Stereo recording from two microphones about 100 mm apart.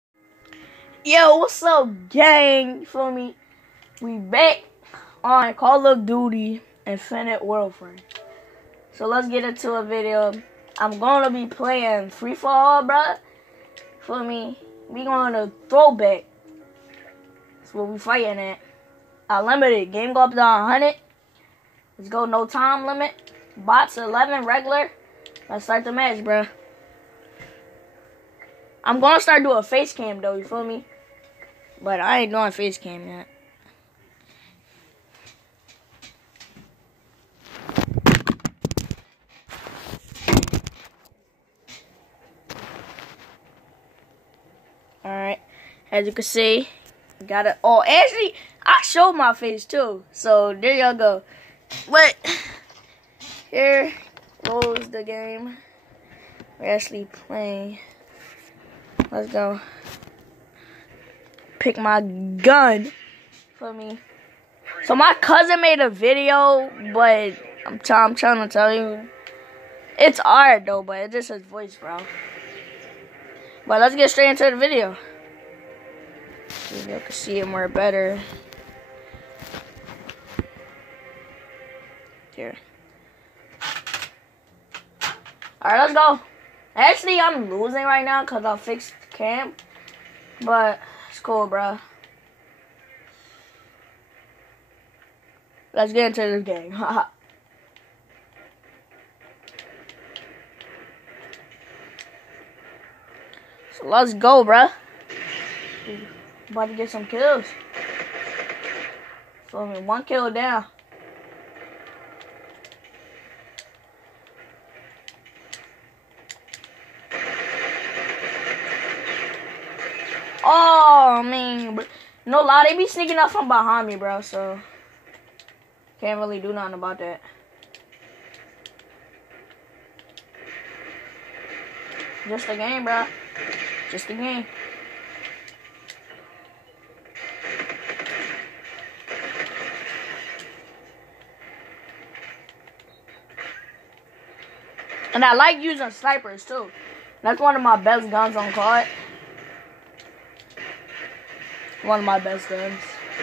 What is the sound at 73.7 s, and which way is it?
Speech, 10° left (ahead or behind).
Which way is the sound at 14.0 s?
10° left (ahead or behind).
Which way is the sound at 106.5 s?
15° left (ahead or behind).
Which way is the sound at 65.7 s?
Centre (ahead or behind).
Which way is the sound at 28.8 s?
10° left (ahead or behind).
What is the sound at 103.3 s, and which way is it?
Speech, 10° left (ahead or behind).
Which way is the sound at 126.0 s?
10° left (ahead or behind).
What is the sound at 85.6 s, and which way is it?
Speech, 5° left (ahead or behind).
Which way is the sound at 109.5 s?
5° left (ahead or behind).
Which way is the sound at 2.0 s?
20° left (ahead or behind).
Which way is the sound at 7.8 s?
Centre (ahead or behind).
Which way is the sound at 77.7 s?
Centre (ahead or behind).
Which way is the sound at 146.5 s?
20° left (ahead or behind).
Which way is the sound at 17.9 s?
20° left (ahead or behind).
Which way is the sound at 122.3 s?
10° left (ahead or behind).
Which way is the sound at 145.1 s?
10° left (ahead or behind).